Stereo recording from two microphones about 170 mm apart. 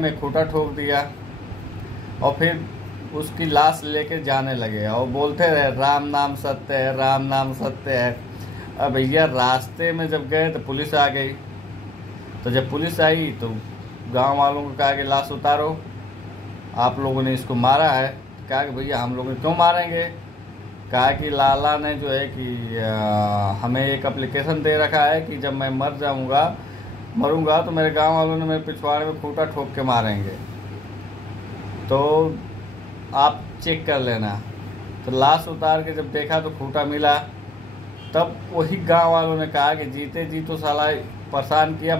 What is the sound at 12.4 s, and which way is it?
Speech, 20° right (ahead or behind).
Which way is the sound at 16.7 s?
20° right (ahead or behind).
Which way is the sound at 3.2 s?
20° right (ahead or behind).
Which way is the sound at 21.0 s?
20° right (ahead or behind).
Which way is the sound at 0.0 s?
20° right (ahead or behind).